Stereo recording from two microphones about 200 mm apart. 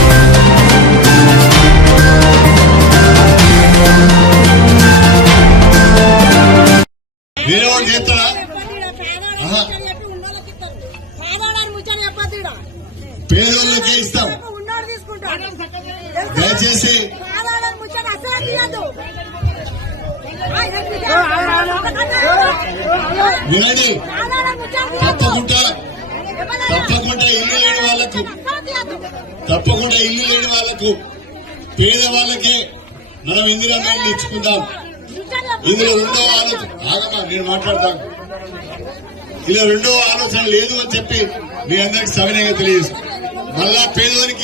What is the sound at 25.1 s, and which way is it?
Music, 25° right (ahead or behind).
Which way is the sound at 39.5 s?
10° right (ahead or behind).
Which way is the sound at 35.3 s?
5° right (ahead or behind).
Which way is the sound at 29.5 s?
30° right (ahead or behind).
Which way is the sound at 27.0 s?
25° right (ahead or behind).